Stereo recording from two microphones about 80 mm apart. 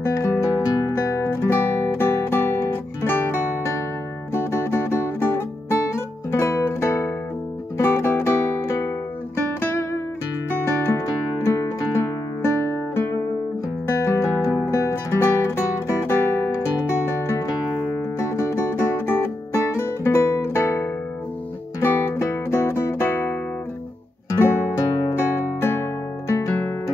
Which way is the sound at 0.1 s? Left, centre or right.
Left.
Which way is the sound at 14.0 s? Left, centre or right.
Left.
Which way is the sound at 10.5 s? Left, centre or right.
Left.